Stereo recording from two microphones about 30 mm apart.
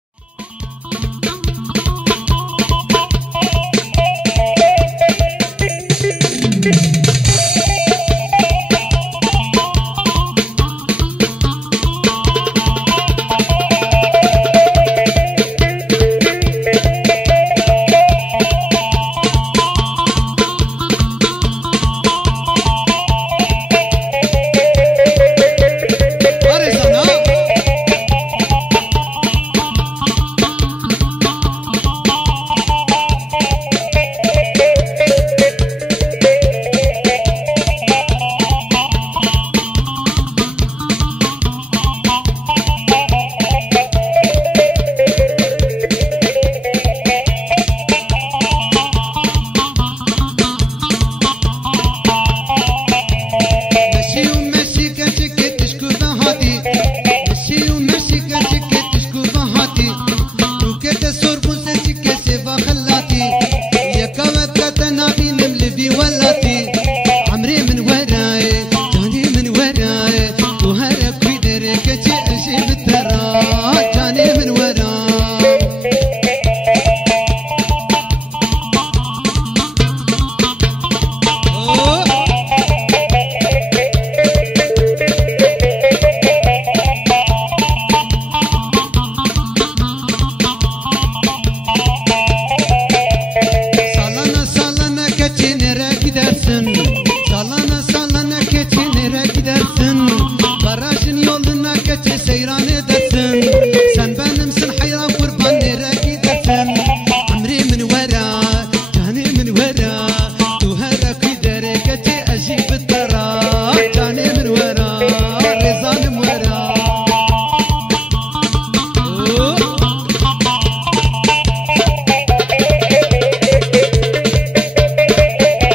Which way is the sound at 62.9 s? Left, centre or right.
Right.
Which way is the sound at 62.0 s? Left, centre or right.
Right.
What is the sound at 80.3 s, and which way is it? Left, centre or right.
Music, right.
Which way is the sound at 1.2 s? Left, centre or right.
Right.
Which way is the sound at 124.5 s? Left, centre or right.
Right.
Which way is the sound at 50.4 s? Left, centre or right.
Centre.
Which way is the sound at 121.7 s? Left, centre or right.
Right.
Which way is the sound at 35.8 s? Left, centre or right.
Right.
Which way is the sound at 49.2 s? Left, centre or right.
Right.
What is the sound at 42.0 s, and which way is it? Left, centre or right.
Music, right.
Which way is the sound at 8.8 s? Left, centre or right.
Right.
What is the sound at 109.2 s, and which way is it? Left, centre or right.
Music, right.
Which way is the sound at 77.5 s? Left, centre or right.
Right.